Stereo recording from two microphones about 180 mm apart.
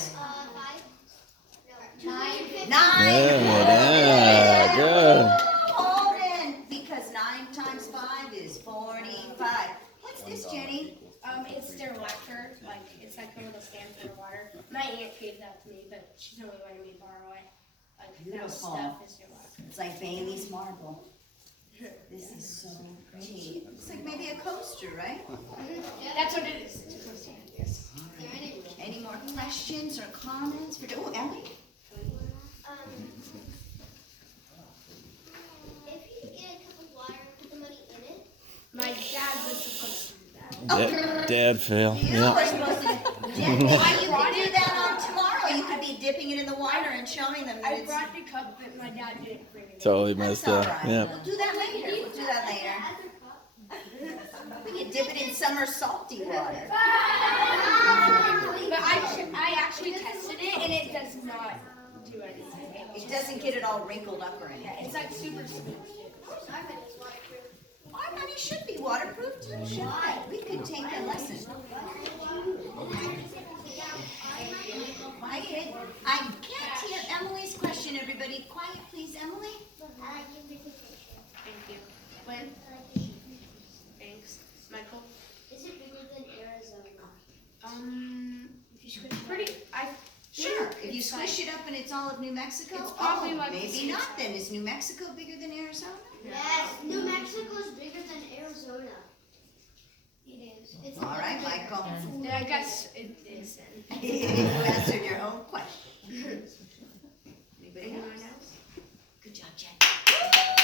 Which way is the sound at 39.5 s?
35° right (ahead or behind).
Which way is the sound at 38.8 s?
35° right (ahead or behind).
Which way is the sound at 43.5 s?
30° right (ahead or behind).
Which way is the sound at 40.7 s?
35° right (ahead or behind).